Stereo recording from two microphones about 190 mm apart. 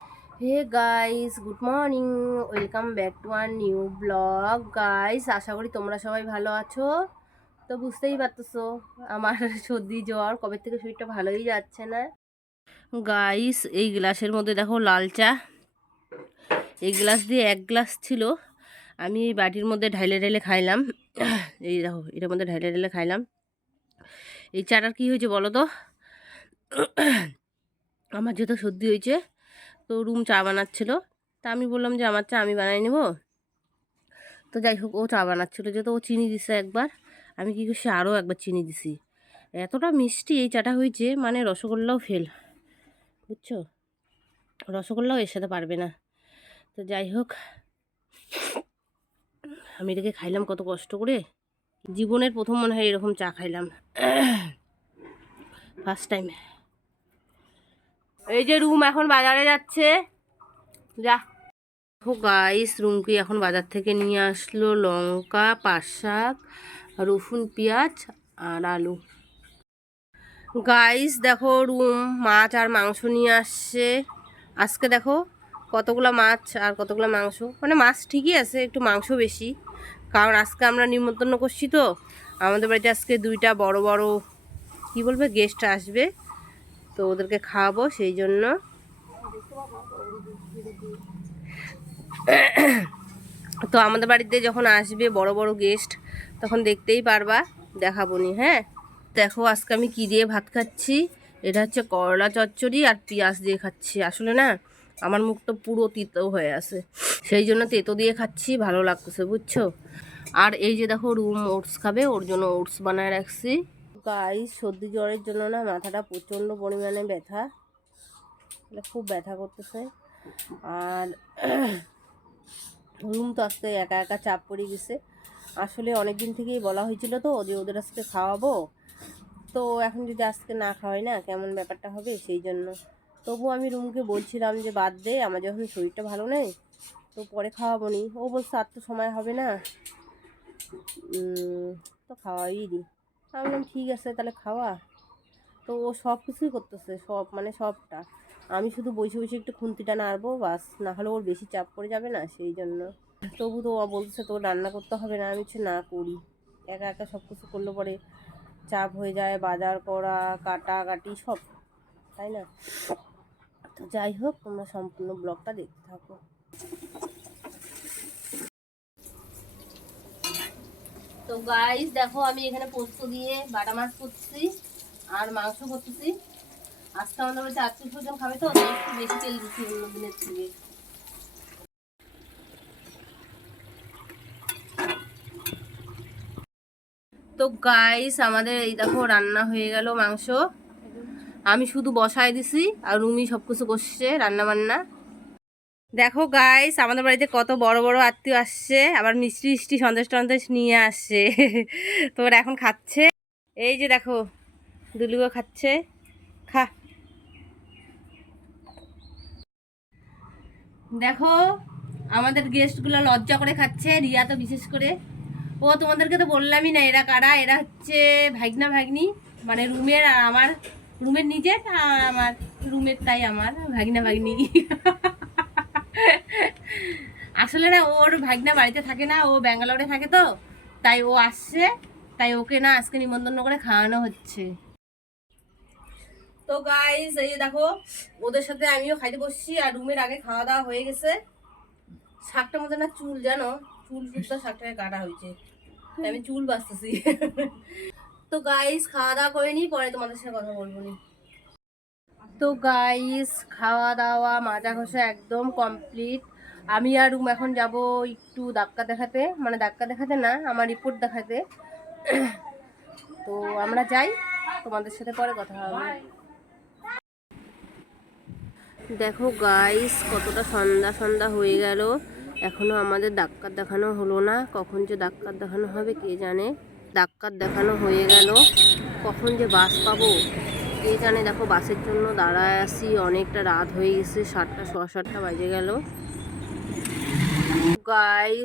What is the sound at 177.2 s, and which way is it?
A woman's voice, centre (ahead or behind).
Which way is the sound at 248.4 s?
15° right (ahead or behind).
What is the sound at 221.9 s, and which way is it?
Music, 55° right (ahead or behind).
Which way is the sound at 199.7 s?
Centre (ahead or behind).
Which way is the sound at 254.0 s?
20° right (ahead or behind).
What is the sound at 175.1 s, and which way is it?
A woman's voice, centre (ahead or behind).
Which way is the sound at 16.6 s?
Centre (ahead or behind).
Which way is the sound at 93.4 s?
5° right (ahead or behind).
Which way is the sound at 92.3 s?
Centre (ahead or behind).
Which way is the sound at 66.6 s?
Centre (ahead or behind).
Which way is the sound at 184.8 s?
15° right (ahead or behind).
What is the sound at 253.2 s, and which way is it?
Speech, 5° right (ahead or behind).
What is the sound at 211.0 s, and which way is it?
A woman's voice, 55° right (ahead or behind).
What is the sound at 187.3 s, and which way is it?
Speech, centre (ahead or behind).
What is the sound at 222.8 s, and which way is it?
A woman's voice, 60° right (ahead or behind).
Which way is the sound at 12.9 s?
5° left (ahead or behind).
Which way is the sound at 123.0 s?
15° right (ahead or behind).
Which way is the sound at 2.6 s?
15° right (ahead or behind).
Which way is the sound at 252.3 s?
20° right (ahead or behind).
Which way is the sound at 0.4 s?
20° right (ahead or behind).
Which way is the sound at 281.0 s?
15° left (ahead or behind).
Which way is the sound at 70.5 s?
Centre (ahead or behind).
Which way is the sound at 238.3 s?
10° right (ahead or behind).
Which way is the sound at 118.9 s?
20° right (ahead or behind).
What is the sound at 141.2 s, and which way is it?
Speech, 15° right (ahead or behind).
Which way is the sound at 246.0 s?
15° right (ahead or behind).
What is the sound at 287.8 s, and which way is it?
Speech, 10° right (ahead or behind).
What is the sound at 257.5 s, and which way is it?
Speech, 5° right (ahead or behind).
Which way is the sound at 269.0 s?
15° left (ahead or behind).